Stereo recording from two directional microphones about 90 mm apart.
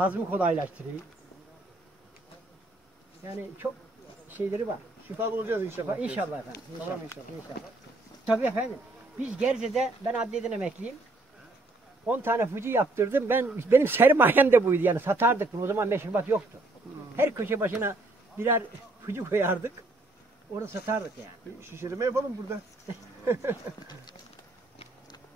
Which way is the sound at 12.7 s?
25° right (ahead or behind).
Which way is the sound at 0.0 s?
20° right (ahead or behind).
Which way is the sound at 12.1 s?
25° right (ahead or behind).